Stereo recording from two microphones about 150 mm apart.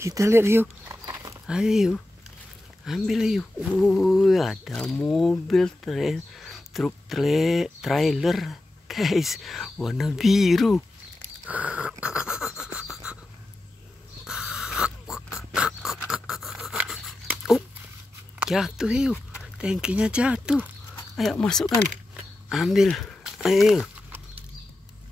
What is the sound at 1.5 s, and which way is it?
Speech, 5° right (ahead or behind).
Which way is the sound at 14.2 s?
5° right (ahead or behind).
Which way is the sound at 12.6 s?
5° right (ahead or behind).